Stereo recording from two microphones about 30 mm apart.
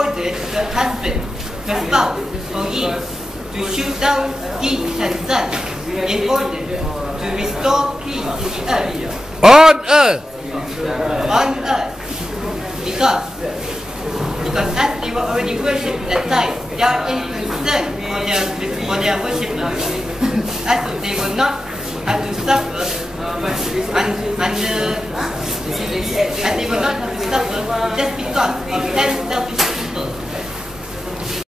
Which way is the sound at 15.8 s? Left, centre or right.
Right.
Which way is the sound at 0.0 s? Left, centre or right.
Centre.